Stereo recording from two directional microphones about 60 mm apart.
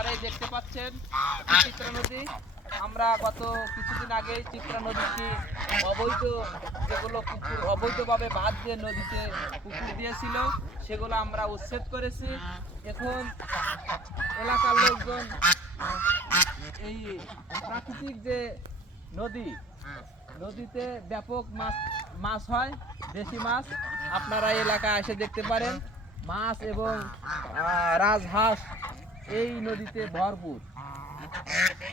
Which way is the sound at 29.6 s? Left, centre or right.
Centre.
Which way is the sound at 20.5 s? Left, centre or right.
Centre.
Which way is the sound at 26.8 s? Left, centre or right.
Right.